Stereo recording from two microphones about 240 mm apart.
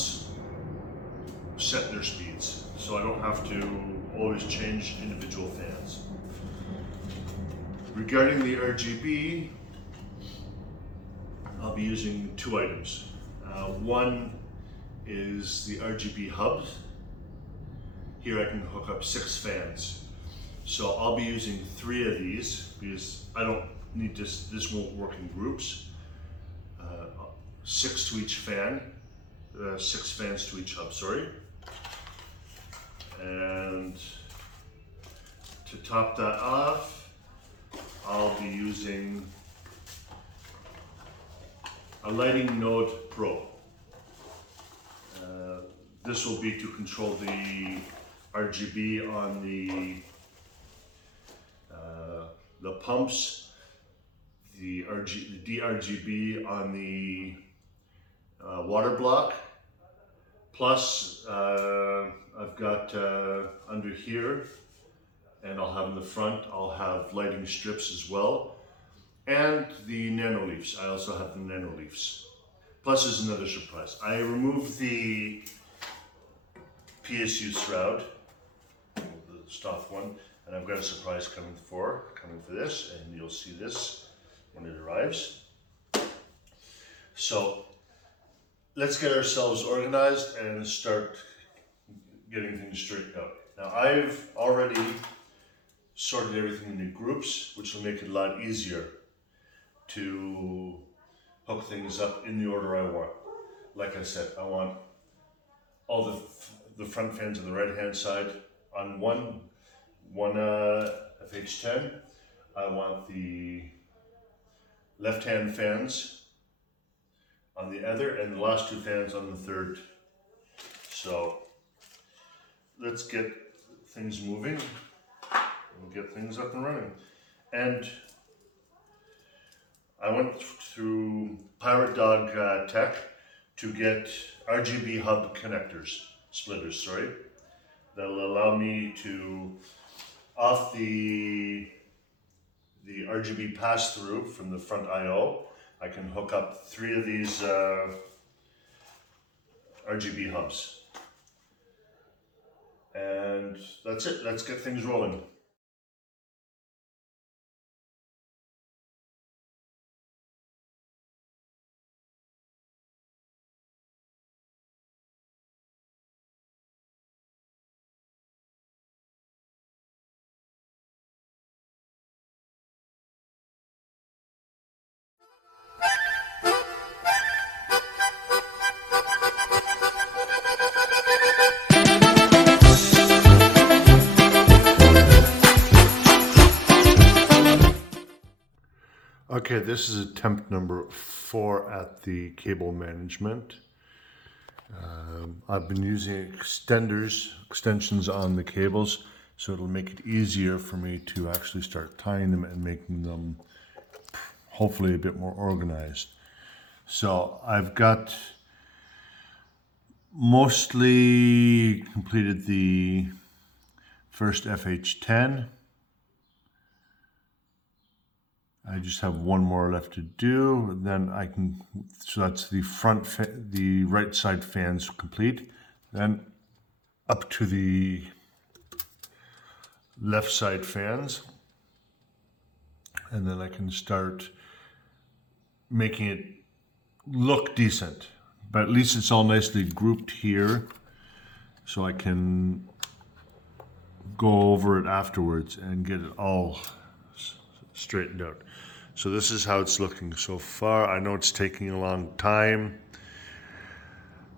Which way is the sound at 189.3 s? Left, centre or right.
Centre.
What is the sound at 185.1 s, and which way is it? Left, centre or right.
Music, centre.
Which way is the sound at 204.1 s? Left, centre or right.
Centre.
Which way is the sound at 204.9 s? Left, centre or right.
Centre.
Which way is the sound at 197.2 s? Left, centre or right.
Centre.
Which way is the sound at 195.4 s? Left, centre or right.
Centre.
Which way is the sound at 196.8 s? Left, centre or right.
Right.